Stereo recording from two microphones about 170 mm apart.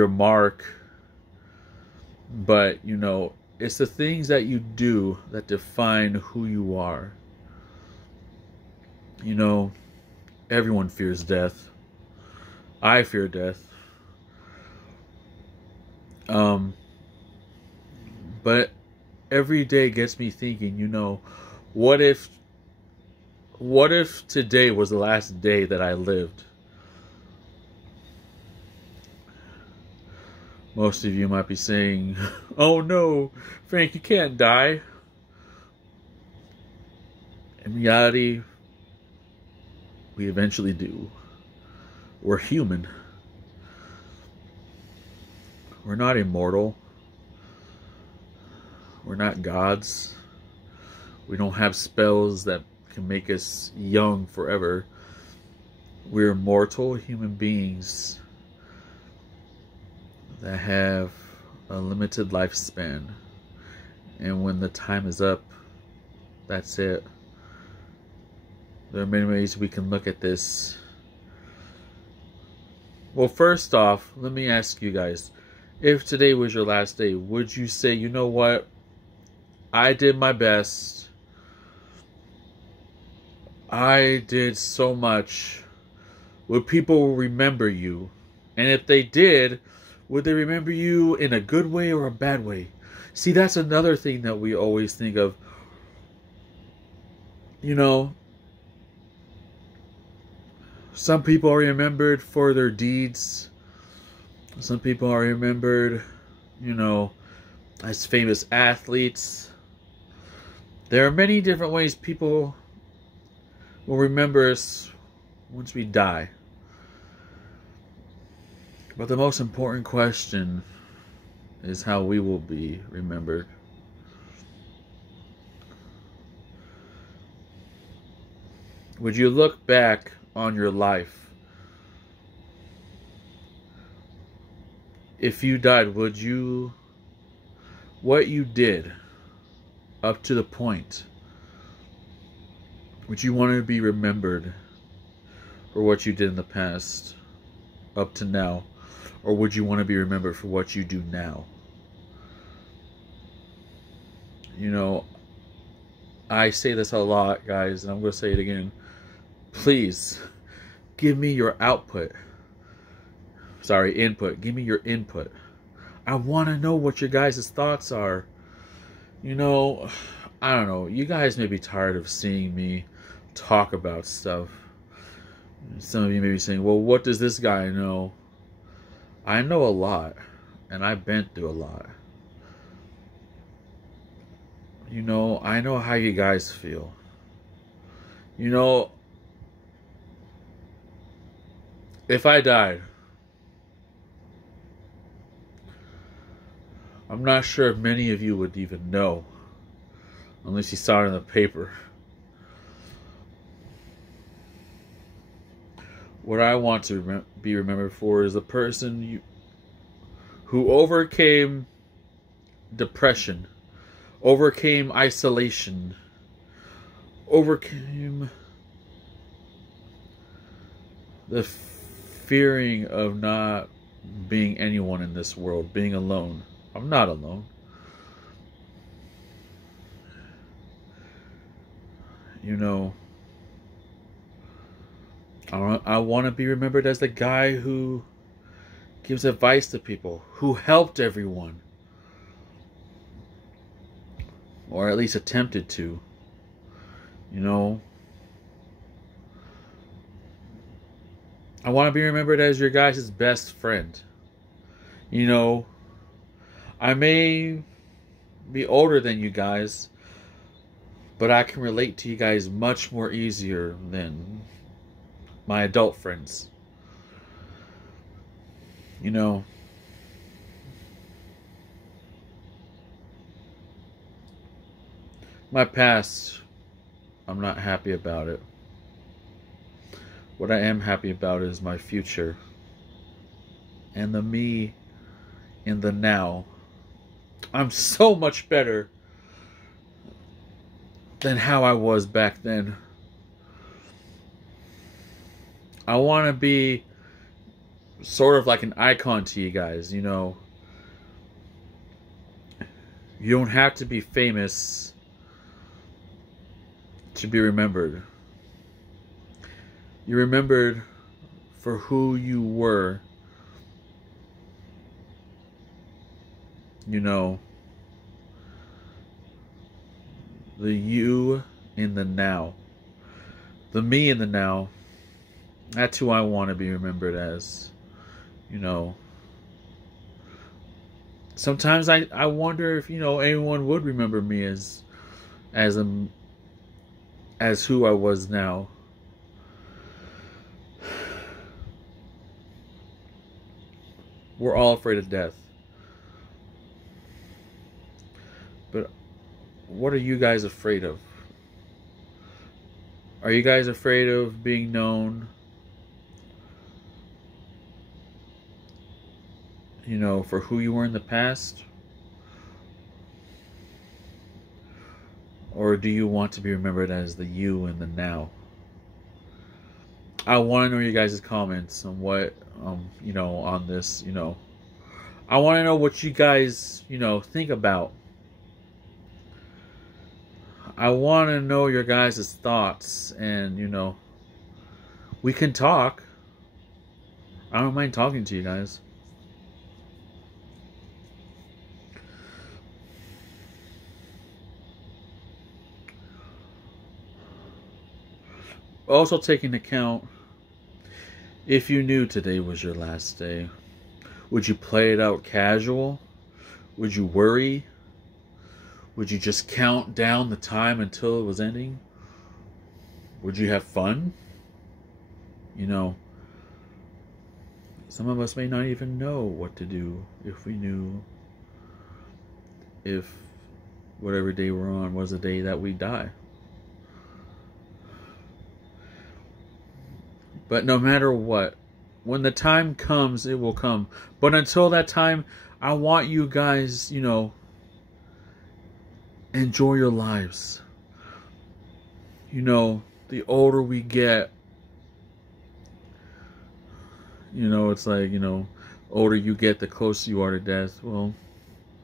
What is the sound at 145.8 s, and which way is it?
Speech, 15° left (ahead or behind).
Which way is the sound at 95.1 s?
15° left (ahead or behind).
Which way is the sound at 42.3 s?
15° left (ahead or behind).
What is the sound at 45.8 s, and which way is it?
Speech, 15° left (ahead or behind).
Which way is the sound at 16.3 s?
15° left (ahead or behind).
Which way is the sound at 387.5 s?
15° left (ahead or behind).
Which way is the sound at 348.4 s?
15° left (ahead or behind).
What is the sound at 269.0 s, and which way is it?
Speech, 15° left (ahead or behind).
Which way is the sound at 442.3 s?
15° left (ahead or behind).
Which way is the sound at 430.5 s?
15° left (ahead or behind).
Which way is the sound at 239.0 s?
15° left (ahead or behind).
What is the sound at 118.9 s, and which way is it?
Speech, 15° left (ahead or behind).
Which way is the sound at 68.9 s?
15° left (ahead or behind).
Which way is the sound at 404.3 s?
15° left (ahead or behind).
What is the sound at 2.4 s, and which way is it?
Speech, 15° left (ahead or behind).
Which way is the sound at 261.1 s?
15° left (ahead or behind).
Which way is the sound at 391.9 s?
15° left (ahead or behind).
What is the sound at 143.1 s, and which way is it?
Speech, 20° left (ahead or behind).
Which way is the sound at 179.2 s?
15° left (ahead or behind).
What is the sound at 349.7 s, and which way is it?
Speech, 15° left (ahead or behind).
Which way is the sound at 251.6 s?
15° left (ahead or behind).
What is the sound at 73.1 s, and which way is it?
Speech, 15° left (ahead or behind).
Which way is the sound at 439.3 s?
20° left (ahead or behind).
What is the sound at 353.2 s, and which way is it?
Speech, 15° left (ahead or behind).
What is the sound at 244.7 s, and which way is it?
Speech, 15° left (ahead or behind).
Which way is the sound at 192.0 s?
20° left (ahead or behind).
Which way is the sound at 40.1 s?
15° left (ahead or behind).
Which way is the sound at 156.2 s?
15° left (ahead or behind).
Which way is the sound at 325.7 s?
15° left (ahead or behind).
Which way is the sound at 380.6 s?
15° left (ahead or behind).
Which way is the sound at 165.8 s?
15° left (ahead or behind).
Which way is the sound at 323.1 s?
15° left (ahead or behind).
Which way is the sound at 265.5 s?
15° left (ahead or behind).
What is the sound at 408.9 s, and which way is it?
Speech, 20° left (ahead or behind).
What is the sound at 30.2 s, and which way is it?
Speech, 15° left (ahead or behind).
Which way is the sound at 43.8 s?
15° left (ahead or behind).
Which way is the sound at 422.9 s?
15° left (ahead or behind).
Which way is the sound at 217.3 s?
15° left (ahead or behind).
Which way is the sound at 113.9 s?
15° left (ahead or behind).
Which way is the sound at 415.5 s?
15° left (ahead or behind).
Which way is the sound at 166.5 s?
15° left (ahead or behind).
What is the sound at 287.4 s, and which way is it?
Speech, 15° left (ahead or behind).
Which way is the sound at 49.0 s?
15° left (ahead or behind).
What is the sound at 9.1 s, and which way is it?
Speech, 15° left (ahead or behind).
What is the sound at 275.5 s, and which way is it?
Speech, 15° left (ahead or behind).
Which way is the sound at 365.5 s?
15° left (ahead or behind).